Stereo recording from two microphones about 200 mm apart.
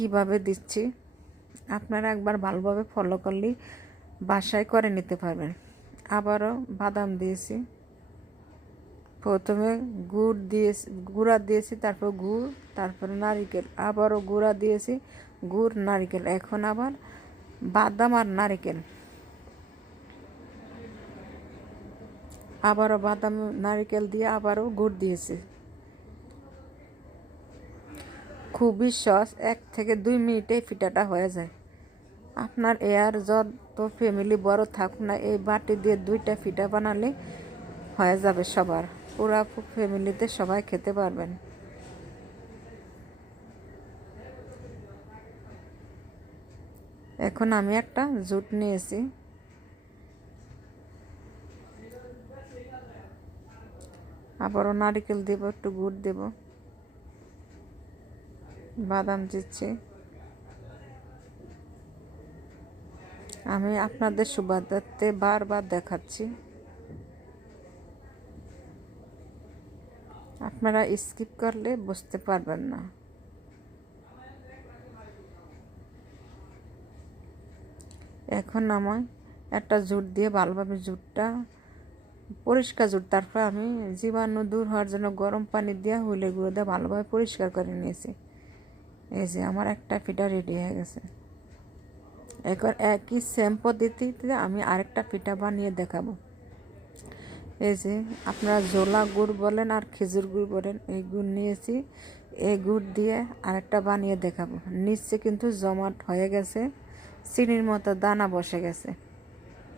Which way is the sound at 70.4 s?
20° right (ahead or behind).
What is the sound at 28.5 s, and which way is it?
A woman's voice, 20° right (ahead or behind).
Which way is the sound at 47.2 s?
20° right (ahead or behind).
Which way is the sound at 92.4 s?
20° right (ahead or behind).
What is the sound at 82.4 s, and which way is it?
A woman's voice, 25° right (ahead or behind).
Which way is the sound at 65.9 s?
20° right (ahead or behind).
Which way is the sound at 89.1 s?
20° right (ahead or behind).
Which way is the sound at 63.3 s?
20° right (ahead or behind).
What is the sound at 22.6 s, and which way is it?
A woman's voice, 25° right (ahead or behind).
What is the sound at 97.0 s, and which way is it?
A woman's voice, 20° right (ahead or behind).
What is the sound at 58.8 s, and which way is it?
A woman's voice, 20° right (ahead or behind).